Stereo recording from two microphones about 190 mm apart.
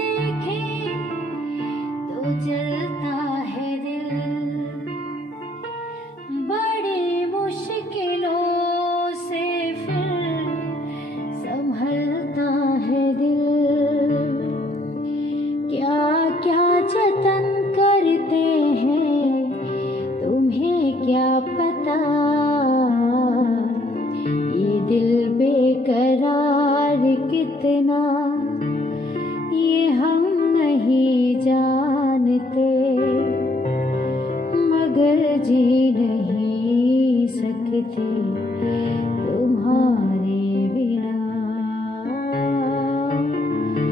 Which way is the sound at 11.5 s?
55° left (ahead or behind).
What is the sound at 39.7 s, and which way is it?
Music, 50° left (ahead or behind).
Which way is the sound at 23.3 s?
35° left (ahead or behind).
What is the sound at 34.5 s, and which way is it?
Music, 50° left (ahead or behind).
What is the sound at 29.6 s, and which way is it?
Music, 55° left (ahead or behind).